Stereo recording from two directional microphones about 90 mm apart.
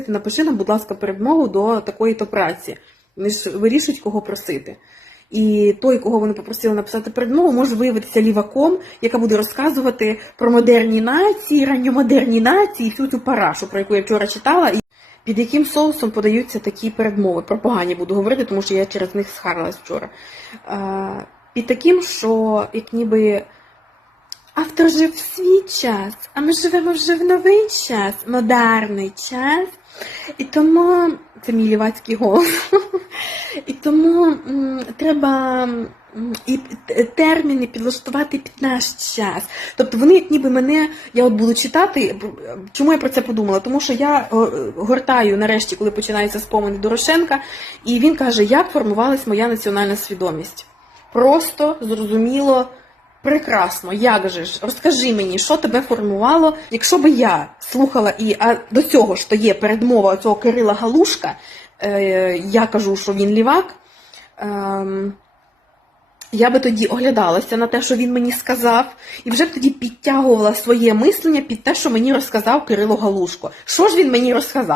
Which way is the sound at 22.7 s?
35° right (ahead or behind).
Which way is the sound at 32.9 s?
35° right (ahead or behind).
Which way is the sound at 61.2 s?
20° right (ahead or behind).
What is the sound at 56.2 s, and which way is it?
Speech, 35° right (ahead or behind).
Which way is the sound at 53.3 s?
30° right (ahead or behind).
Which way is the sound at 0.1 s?
30° right (ahead or behind).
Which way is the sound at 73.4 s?
15° right (ahead or behind).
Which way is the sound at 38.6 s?
30° right (ahead or behind).